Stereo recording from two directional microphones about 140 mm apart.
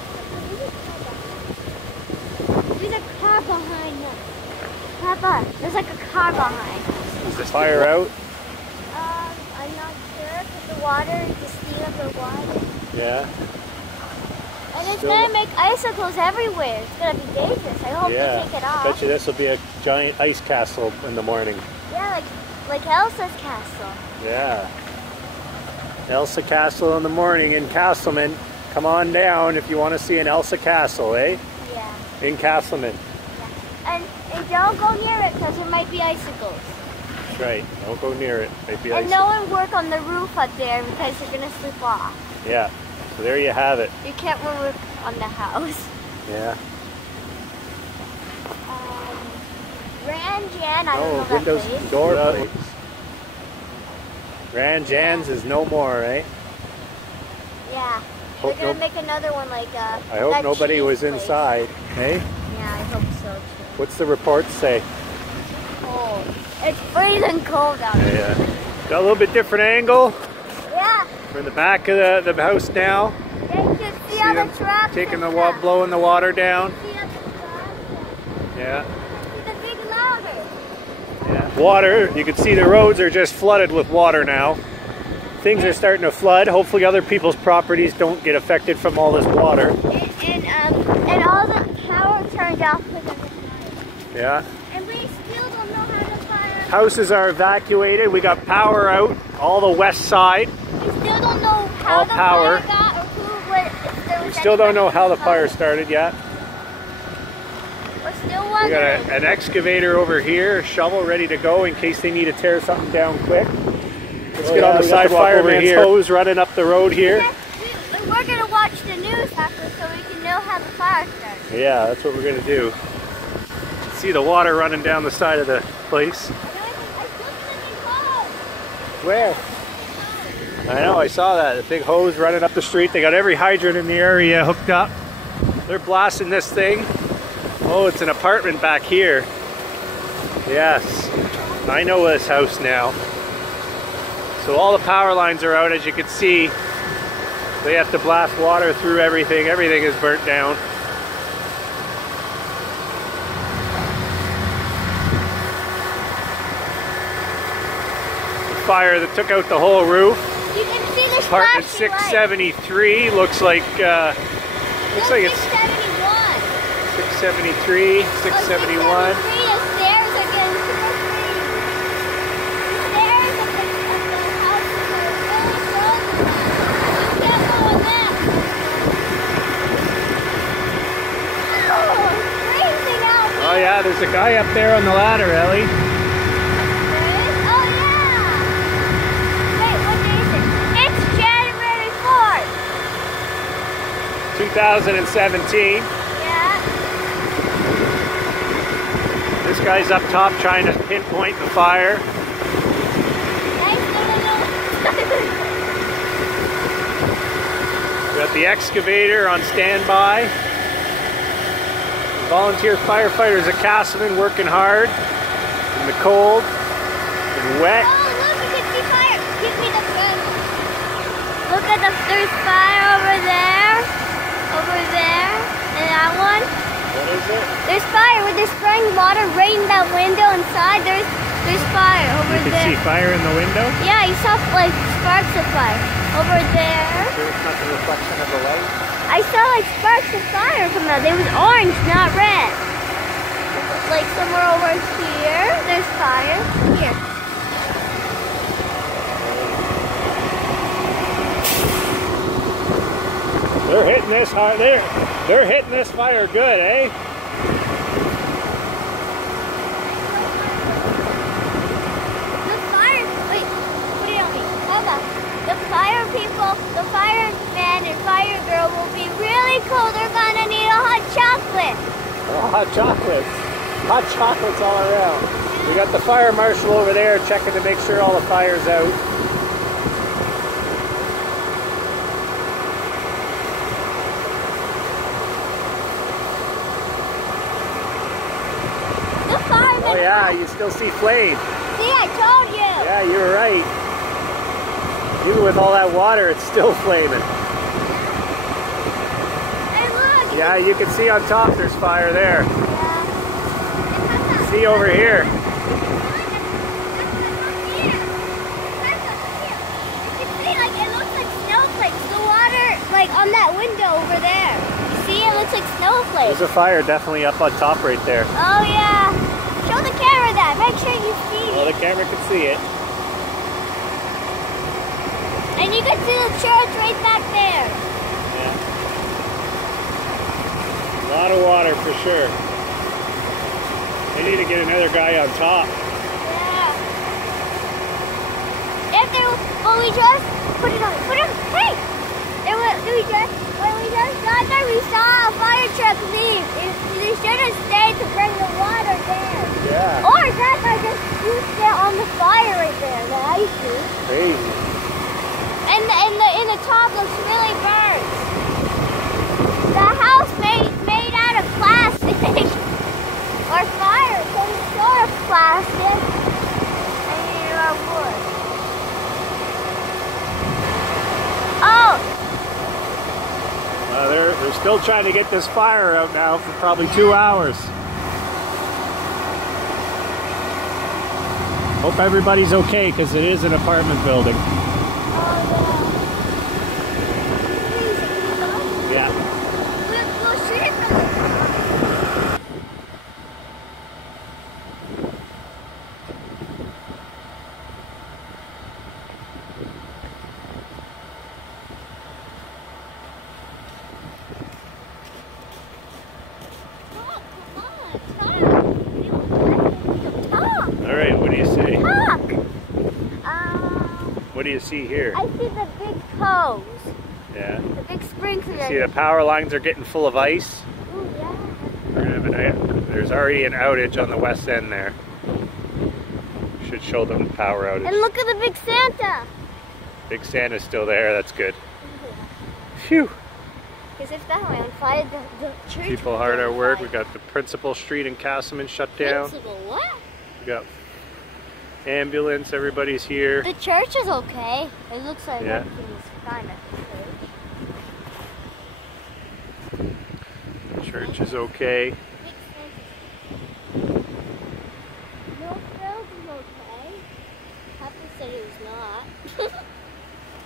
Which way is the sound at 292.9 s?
30° right (ahead or behind).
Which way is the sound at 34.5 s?
25° left (ahead or behind).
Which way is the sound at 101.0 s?
35° left (ahead or behind).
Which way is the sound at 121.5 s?
10° right (ahead or behind).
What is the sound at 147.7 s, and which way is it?
Speech, 5° right (ahead or behind).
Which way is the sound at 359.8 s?
10° right (ahead or behind).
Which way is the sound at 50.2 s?
15° left (ahead or behind).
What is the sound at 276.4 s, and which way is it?
Speech, 20° right (ahead or behind).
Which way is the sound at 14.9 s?
40° left (ahead or behind).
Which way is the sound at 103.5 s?
10° left (ahead or behind).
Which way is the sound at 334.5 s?
60° right (ahead or behind).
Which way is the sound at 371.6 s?
10° left (ahead or behind).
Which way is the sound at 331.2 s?
65° right (ahead or behind).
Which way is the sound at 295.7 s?
30° right (ahead or behind).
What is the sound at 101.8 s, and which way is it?
Speech, 15° left (ahead or behind).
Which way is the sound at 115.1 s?
15° right (ahead or behind).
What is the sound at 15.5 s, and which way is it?
Speech, 25° left (ahead or behind).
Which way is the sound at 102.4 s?
35° left (ahead or behind).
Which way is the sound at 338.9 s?
40° left (ahead or behind).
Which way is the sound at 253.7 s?
45° right (ahead or behind).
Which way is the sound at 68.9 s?
5° left (ahead or behind).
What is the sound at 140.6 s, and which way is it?
Speech, 10° right (ahead or behind).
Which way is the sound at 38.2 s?
20° right (ahead or behind).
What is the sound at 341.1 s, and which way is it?
Speech, 5° left (ahead or behind).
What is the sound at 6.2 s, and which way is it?
Speech, 10° right (ahead or behind).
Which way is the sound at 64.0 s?
25° right (ahead or behind).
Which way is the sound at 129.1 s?
15° left (ahead or behind).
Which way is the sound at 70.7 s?
20° right (ahead or behind).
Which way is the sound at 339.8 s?
30° left (ahead or behind).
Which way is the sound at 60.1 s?
25° right (ahead or behind).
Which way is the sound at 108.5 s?
10° right (ahead or behind).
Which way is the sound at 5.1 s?
20° left (ahead or behind).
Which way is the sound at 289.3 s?
30° left (ahead or behind).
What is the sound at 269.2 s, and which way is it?
Speech, centre (ahead or behind).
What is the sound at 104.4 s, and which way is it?
Speech, 15° right (ahead or behind).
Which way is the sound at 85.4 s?
15° right (ahead or behind).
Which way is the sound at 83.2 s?
Centre (ahead or behind).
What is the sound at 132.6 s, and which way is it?
Speech, centre (ahead or behind).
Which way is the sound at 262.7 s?
90° right.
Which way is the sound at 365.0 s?
15° right (ahead or behind).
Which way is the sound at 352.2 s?
25° left (ahead or behind).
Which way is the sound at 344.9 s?
20° left (ahead or behind).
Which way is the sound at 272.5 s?
30° right (ahead or behind).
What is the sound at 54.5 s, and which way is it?
Speech, 25° right (ahead or behind).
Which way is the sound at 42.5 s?
20° right (ahead or behind).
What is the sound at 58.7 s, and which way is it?
Speech, 15° left (ahead or behind).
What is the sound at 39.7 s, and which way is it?
Speech, 15° left (ahead or behind).